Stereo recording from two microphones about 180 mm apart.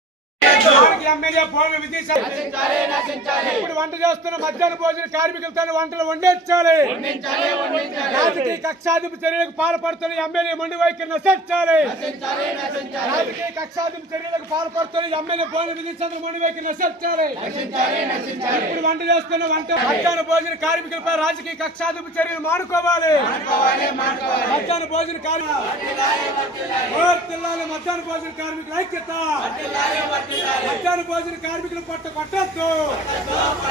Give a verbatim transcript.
MLA భూమి విజయసాయి ఇప్పుడు వంట చేస్తున్న మధ్యాహ్న భోజన కార్మికులతో వంటలు వండించాలి. రాజకీయ కక్షాధిప చర్యలకు పాల్పడుతున్న ఎమ్మెల్యే మొండి వైఖరి నశించాలి. రాజకీయ కక్షాధిప చర్యలకు పాల్పడుతున్న ఎమ్మెల్యే భూమి విజయసాయి మొండి వైఖరి నశించాలి. ఇప్పుడు వంట చేస్తున్న వంట మధ్యాహ్న భోజన కార్మికులపై రాజకీయ కక్షాధిప చర్యలు మానుకోవాలి. మధ్యాహ్న భోజన కార్మికులు మధ్యాహ్న భోజన కార్మికుల ఐక్యత. మధ్యాహ్న భోజన కార్మికులు పట్ట కొట్టద్దు.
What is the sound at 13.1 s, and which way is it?
A man's voice, 20° right (ahead or behind).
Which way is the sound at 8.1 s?
20° right (ahead or behind).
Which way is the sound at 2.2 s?
5° right (ahead or behind).